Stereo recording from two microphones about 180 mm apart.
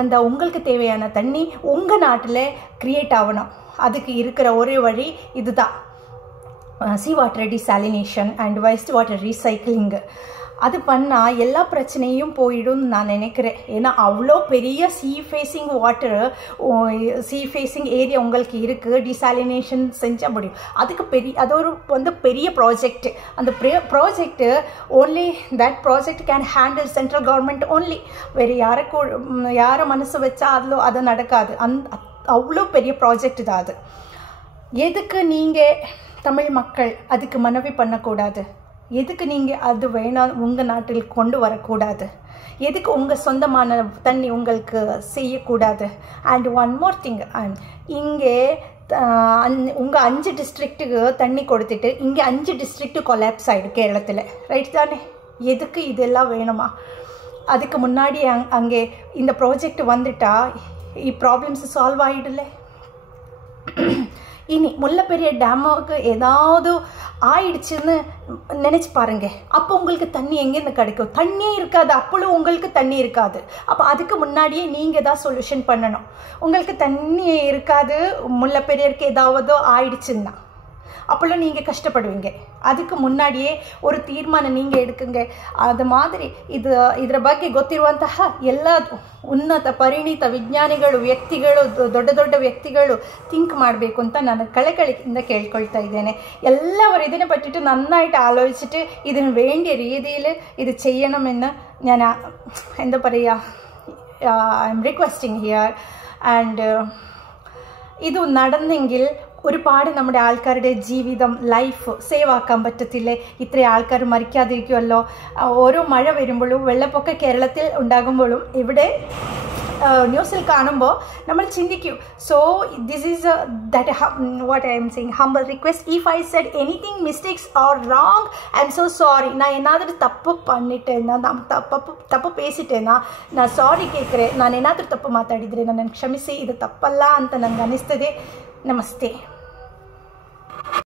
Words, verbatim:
அந்த உங்களுக்கு தேவையான தண்ணி உங்கள் நாட்டில் க்ரியேட் ஆகணும். அதுக்கு இருக்கிற ஒரே வழி இதுதான், sea water desalination and waste water ரீசைக்கிளிங்கு. அது பண்ணால் எல்லா பிரச்சனையும் போயிடும் நான் நினைக்கிறேன். ஏன்னா அவ்வளோ பெரிய சீ ஃபேஸிங் வாட்டரு, சீ ஃபேஸிங் ஏரியா உங்களுக்கு இருக்குது, டிசாலினேஷன் செஞ்சால் முடியும். அதுக்கு பெரிய அது ஒரு வந்து பெரிய ப்ராஜெக்ட். அந்த project only that project can handle central government only. வேறு யாருக்கு யாரை மனசு வச்சா அதில் அது நடக்காது. அந் அவ்வளோ பெரிய ப்ராஜெக்ட் தான் அது. எதுக்கு நீங்கள் தமிழ் மக்கள் அதுக்கு மனவி பண்ணக்கூடாது? எதுக்கு நீங்கள் அது வேணாம் உங்கள் நாட்டில் கொண்டு வரக்கூடாது? எதுக்கு உங்கள் சொந்தமான தண்ணி உங்களுக்கு செய்யக்கூடாது? அண்ட் ஒன் மோர் திங், இங்கே உங்கள் அஞ்சு டிஸ்ட்ரிக்ட்டுக்கு தண்ணி கொடுத்துட்டு இங்கே அஞ்சு டிஸ்ட்ரிக்ட்டு கொலாப்ஸ் ஆகிடும் கேரளத்தில், ரைட் தானே? எதுக்கு இதெல்லாம் வேணுமா? அதுக்கு முன்னாடி அங் அங்கே இந்த ப்ராஜெக்ட் வந்துட்டா ப்ராப்ளம்ஸ் சால்வ் ஆகிடல. இனி முல்லைப்பெரிய டேமுக்கு ஏதாவது ஆயிடுச்சுன்னு நினச்சி பாருங்க, அப்போ உங்களுக்கு தண்ணி எங்கேருந்து கிடைக்கும்? தண்ணியே இருக்காது, அப்பளும் உங்களுக்கு தண்ணி இருக்காது. அப்போ அதுக்கு முன்னாடியே நீங்கள் தான் சொல்யூஷன் பண்ணணும். உங்களுக்கு தண்ணி இருக்காது, முல்லைப்பெரியருக்கு ஏதாவது ஆயிடுச்சுன்னா அப்போல்லாம் நீங்கள் கஷ்டப்படுவீங்க. அதுக்கு முன்னாடியே ஒரு தீர்மானம் நீங்கள் எடுக்குங்க. அது மாதிரி ಇದು ಇದರ ಬಗ್ಗೆ ಗೊತ್ತಿರುವಂತಹ ಎಲ್ಲ ಉನ್ನತ ಪರಿಣಿತ ವಿಜ್ಞಾನಿಗಳು, ವ್ಯಕ್ತಿಗಳು, ದೊಡ್ಡ ದೊಡ್ಡ ವ್ಯಕ್ತಿಗಳು ಥಿಂಕ್ ಮಾಡಬೇಕು ಅಂತ ನಾನು ಕಳಕಳಿಯಿಂದ ಕೇಳ್ಕೊಳ್ತಾ ಇದ್ದೇನೆ. എല്ലാവരും ഇതിനെ പറ്റിയിട്ട് നന്നായിട്ട് ആലോചിച്ചിട്ട് ഇതിന് വേണ്ടിയ രീതിയിൽ ഇത് ചെയ്യണമെന്ന് ഞാൻ എന്താ പറയുക, I M requesting here. And ഇത് നടന്നെങ്കിൽ ഒരുപാട് നമ്മുടെ ആൾക്കാരുടെ ജീവിതം, ലൈഫ് സേവ് ആക്കാൻ പറ്റത്തില്ലേ? ഇത്രയും ആൾക്കാർ മരിക്കാതിരിക്കുമല്ലോ. ഓരോ മഴ വരുമ്പോഴും വെള്ളപ്പൊക്കം കേരളത്തിൽ ഉണ്ടാകുമ്പോഴും ഇവിടെ ന്യൂസിൽ കാണുമ്പോൾ നമ്മൾ ചിന്തിക്കും. So this is that what I am saying, Hanbal request. If I said anything mistakes R wrong, I am so sorry. நான் ஏதாவது தப்பு பண்ணிட்டேன்னா, நான் தப்பு ತಪ್ಪು பேசிட்டேன்னா ನಾನು ಸಾರಿ ಕೇಳ್ಕರೆ. ನಾನು ಏನಾದರೂ ತಪ್ಪು ಮಾತಾಡಿದರೆ ನನ್ನನ್ನು ಕ್ಷಮಿಸಿ, ಇದು ತಪ್ಪಲ್ಲ ಅಂತ ನನಗೆ ಅನಿಸ್ತದೆ. ನಮಸ್ತೆ.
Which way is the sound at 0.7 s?
20° left (ahead or behind).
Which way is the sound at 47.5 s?
20° left (ahead or behind).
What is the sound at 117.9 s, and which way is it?
A woman's voice, 20° left (ahead or behind).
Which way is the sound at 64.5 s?
20° left (ahead or behind).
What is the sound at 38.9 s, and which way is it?
A woman's voice, 20° left (ahead or behind).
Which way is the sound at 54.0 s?
20° left (ahead or behind).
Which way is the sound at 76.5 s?
15° left (ahead or behind).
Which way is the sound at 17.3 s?
20° left (ahead or behind).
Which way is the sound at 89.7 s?
25° left (ahead or behind).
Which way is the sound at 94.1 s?
20° left (ahead or behind).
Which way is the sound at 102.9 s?
20° left (ahead or behind).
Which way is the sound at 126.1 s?
15° left (ahead or behind).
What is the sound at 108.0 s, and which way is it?
A woman's voice, 20° left (ahead or behind).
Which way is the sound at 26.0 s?
20° left (ahead or behind).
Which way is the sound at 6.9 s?
20° left (ahead or behind).